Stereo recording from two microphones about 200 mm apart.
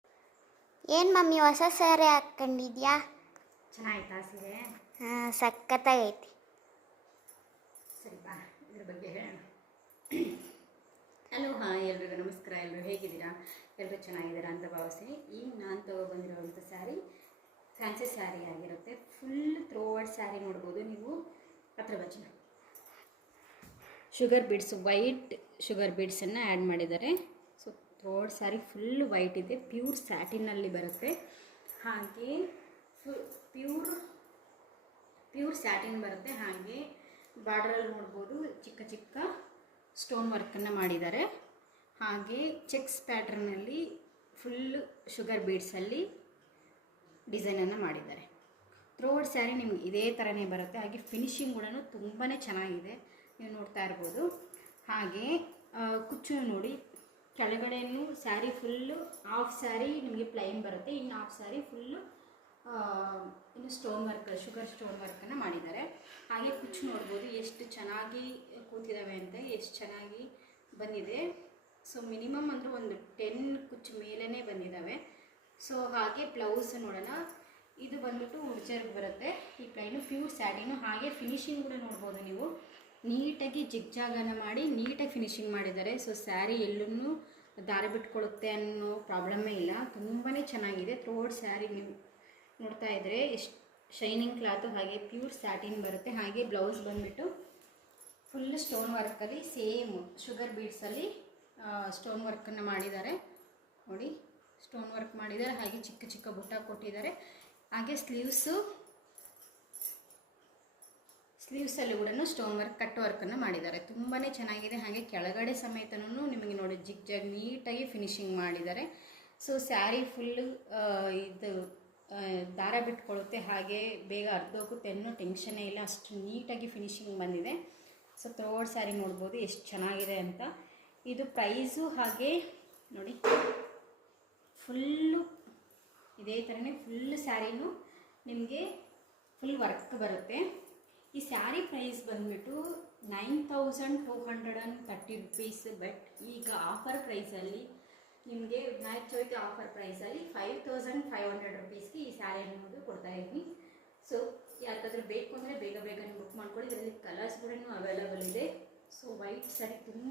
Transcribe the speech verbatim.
ಏನು ಮಮ್ಮಿ ಹೊಸ ಸೀರೆ ಹಾಕ್ಕೊಂಡಿದ್ಯಾ? ಚೆನ್ನಾಯ್ತಾ ಸೀರೆ? ಹಾಂ, ಸಖತ್ತಾಗೈತಿ. ಸರಿ ಬಾ, ಇದ್ರ ಬಗ್ಗೆ ಹೇಳೋಣ. ಹಲೋ, ಹಾಂ, ಎಲ್ರಿಗೂ ನಮಸ್ಕಾರ. ಎಲ್ಲರೂ ಹೇಗಿದ್ದೀರಾ? ಎಲ್ಲರೂ ಚೆನ್ನಾಗಿದ್ದೀರಾ ಅಂತ ಭಾವಿಸ್ತೀನಿ. ಈಗ ನಾನು ತೊಗೊಬಂದಿರೋವಂಥ ಸ್ಯಾರಿ ಫ್ಯಾನ್ಸಿ ಸ್ಯಾರಿ ಆಗಿರುತ್ತೆ. ಫುಲ್ ಥ್ರೋವರ್ಡ್ ಸ್ಯಾರಿ ನೋಡ್ಬೋದು ನೀವು. ಹತ್ರ ಬಚ್ಚನ sugar beads, white sugar ಬೀಡ್ಸನ್ನು add ಮಾಡಿದ್ದಾರೆ. ಸೊ ಥ್ರೋವರ್ಡ್ ಸ್ಯಾರಿ ಫುಲ್ ವೈಟ್ ಇದೆ, ಪ್ಯೂರ್ ಸ್ಯಾಟಿನಲ್ಲಿ ಬರುತ್ತೆ. ಹಾಗೆ ಫುಲ್ ಪ್ಯೂರ್ ಪ್ಯೂರ್ ಸ್ಯಾಟಿನ್ ಬರುತ್ತೆ. ಹಾಗೆ ಬಾರ್ಡರಲ್ಲಿ ನೋಡ್ಬೋದು ಚಿಕ್ಕ ಚಿಕ್ಕ ಸ್ಟೋನ್ ವರ್ಕನ್ನು ಮಾಡಿದ್ದಾರೆ. ಹಾಗೆ ಚೆಕ್ಸ್ ಪ್ಯಾಟ್ರನ್ನಲ್ಲಿ ಫುಲ್ ಶುಗರ್ ಬೀಡ್ಸಲ್ಲಿ ಡಿಸೈನನ್ನು ಮಾಡಿದ್ದಾರೆ. ಥ್ರೋವರ್ಡ್ ಸ್ಯಾರಿ ನಿಮ್ಗೆ ಇದೇ ಥರನೇ ಬರುತ್ತೆ. ಹಾಗೆ ಫಿನಿಶಿಂಗ್ ಕೂಡ ತುಂಬಾ ಚೆನ್ನಾಗಿದೆ, ನೀವು ನೋಡ್ತಾ ಇರ್ಬೋದು. ಹಾಗೆ ಕುಚ್ಚು ನೋಡಿ, ಕೆಳಗಡೆಯೂ ಸ್ಯಾರಿ ಫುಲ್ಲು ಹಾಫ್ ಸ್ಯಾರಿ ನಿಮಗೆ ಪ್ಲೈನ್ ಬರುತ್ತೆ, ಇನ್ನು ಹಾಫ್ ಸ್ಯಾರಿ ಫುಲ್ಲು ಇನ್ನು ಸ್ಟೋನ್ ವರ್ಕ್, ಶುಗರ್ ಸ್ಟೋನ್ ವರ್ಕನ್ನು ಮಾಡಿದ್ದಾರೆ. ಹಾಗೆ ಕುಚ್ಚು ನೋಡ್ಬೋದು ಎಷ್ಟು ಚೆನ್ನಾಗಿ ಕೂತಿದ್ದಾವೆ ಅಂತ, ಎಷ್ಟು ಚೆನ್ನಾಗಿ ಬಂದಿದೆ. ಸೊ ಮಿನಿಮಮ್ ಅಂದರೆ ಒಂದು ಟೆನ್ ಕುಚ್ಚು ಮೇಲೇ ಬಂದಿದ್ದಾವೆ. ಸೊ ಹಾಗೆ ಬ್ಲೌಸ್ ನೋಡೋಣ. ಇದು ಬಂದ್ಬಿಟ್ಟು ಉಡ್ಜರ್ಗೆ ಬರುತ್ತೆ, ಈ ಪ್ಲೈನು ಪ್ಯೂರ್ ಸ್ಯಾಟಿನು. ಹಾಗೆ ಫಿನಿಶಿಂಗ್ ಕೂಡ ನೋಡ್ಬೋದು ನೀವು, ನೀಟಾಗಿ ಜಿಗ್ಜಾಗನ್ನು ಮಾಡಿ ನೀಟಾಗಿ ಫಿನಿಶಿಂಗ್ ಮಾಡಿದ್ದಾರೆ. ಸೊ ಸ್ಯಾರಿ ಎಲ್ಲೂ ದಾರ ಬಿಟ್ಕೊಳುತ್ತೆ ಅನ್ನೋ ಪ್ರಾಬ್ಲಮ್ಮೇ ಇಲ್ಲ, ತುಂಬಾ ಚೆನ್ನಾಗಿದೆ. ಥ್ರೋವರ್ಡ್ ಸ್ಯಾರಿ ನೀವು ನೋಡ್ತಾ ಇದ್ದರೆ ಎಷ್ಟು ಶೈನಿಂಗ್ ಕ್ಲಾತು, ಹಾಗೆ ಪ್ಯೂರ್ ಸ್ಯಾಟಿನ್ ಬರುತ್ತೆ. ಹಾಗೆ ಬ್ಲೌಸ್ ಬಂದುಬಿಟ್ಟು full stone ವರ್ಕಲ್ಲಿ same sugar ಬೀಡ್ಸಲ್ಲಿ stone ವರ್ಕನ್ನು ಮಾಡಿದ್ದಾರೆ ನೋಡಿ, ಸ್ಟೋನ್ ವರ್ಕ್ ಮಾಡಿದ್ದಾರೆ. ಹಾಗೆ ಚಿಕ್ಕ ಚಿಕ್ಕ ಬುಟ್ಟ ಕೊಟ್ಟಿದ್ದಾರೆ. ಹಾಗೆ ಸ್ಲೀವ್ಸು ಸ್ಲೀವ್ಸಲ್ಲಿ ಕೂಡ ಸ್ಟೋನ್ ವರ್ಕ್ ಕಟ್ ವರ್ಕನ್ನು ಮಾಡಿದ್ದಾರೆ, ತುಂಬಾ ಚೆನ್ನಾಗಿದೆ. ಹಾಗೆ ಕೆಳಗಡೆ ಸಮೇತನೂ ನಿಮಗೆ ನೋಡಿ ಜಿಗ್ ಜಗ್ ನೀಟಾಗಿ ಫಿನಿಶಿಂಗ್ ಮಾಡಿದ್ದಾರೆ. ಸೊ ಸ್ಯಾರಿ ಫುಲ್ಲು ಇದು ದಾರ ಬಿಟ್ಕೊಳ್ಳುತ್ತೆ, ಹಾಗೆ ಬೇಗ ಅರ್ಧೋಗುತ್ತೆ ಅನ್ನೋ ಟೆನ್ಷನ್ನೇ ಇಲ್ಲ, ಅಷ್ಟು ನೀಟಾಗಿ ಫಿನಿಶಿಂಗ್ ಬಂದಿದೆ. ಸೊ ಥ್ರೋವರ್ಡ್ ಸ್ಯಾರಿ ನೋಡ್ಬೋದು ಎಷ್ಟು ಚೆನ್ನಾಗಿದೆ ಅಂತ. ಇದು ಪ್ರೈಸು ಹಾಗೆ ನೋಡಿ ಫುಲ್ಲು ಇದೇ ಥರನೇ ಫುಲ್ ಸ್ಯಾರಿನೂ ನಿಮಗೆ ಫುಲ್ ವರ್ಕ್ ಬರುತ್ತೆ. ಈ ಸ್ಯಾರಿ ಪ್ರೈಸ್ ಬಂದುಬಿಟ್ಟು nine thousand two hundred and thirty rupees. But ಈಗ ಆಫರ್ ಪ್ರೈಸಲ್ಲಿ ನಿಮಗೆ ವಿನಾಯಕ ಚೌತಿ ಆಫರ್ ಪ್ರೈಸಲ್ಲಿ ಫೈವ್ ತೌಸಂಡ್ ಫೈವ್ ಹಂಡ್ರೆಡ್ ರುಪೀಸ್ಗೆ ಈ ಸ್ಯಾರಿ ಅನ್ನೋದು ಕೊಡ್ತಾಯಿದ್ವಿ. ಸೊ ಯಾಕಾದರೂ ಬೇಕು ಅಂದರೆ ಬೇಗ ಬೇಗನೆ ಬುಕ್ ಮಾಡ್ಕೊಳ್ಳಿ. ಇದರಲ್ಲಿ ಕಲರ್ಸ್ ಕೂಡ ಅವೈಲೇಬಲ್ ಇದೆ. ಸೊ ವೈಟ್ ಸ್ಯಾರಿ ತುಂಬ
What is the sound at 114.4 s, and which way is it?
A woman's voice, 60° left (ahead or behind).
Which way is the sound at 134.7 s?
25° left (ahead or behind).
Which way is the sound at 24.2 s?
35° left (ahead or behind).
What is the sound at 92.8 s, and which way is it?
A woman's voice, 45° left (ahead or behind).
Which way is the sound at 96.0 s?
40° left (ahead or behind).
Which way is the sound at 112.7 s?
60° left (ahead or behind).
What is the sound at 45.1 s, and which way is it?
A woman's voice, 55° left (ahead or behind).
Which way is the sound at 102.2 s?
50° left (ahead or behind).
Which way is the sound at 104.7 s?
55° left (ahead or behind).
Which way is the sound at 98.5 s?
30° left (ahead or behind).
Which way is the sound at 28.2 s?
40° left (ahead or behind).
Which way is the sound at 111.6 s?
35° left (ahead or behind).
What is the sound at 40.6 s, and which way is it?
A woman's voice, 60° left (ahead or behind).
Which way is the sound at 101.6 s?
35° left (ahead or behind).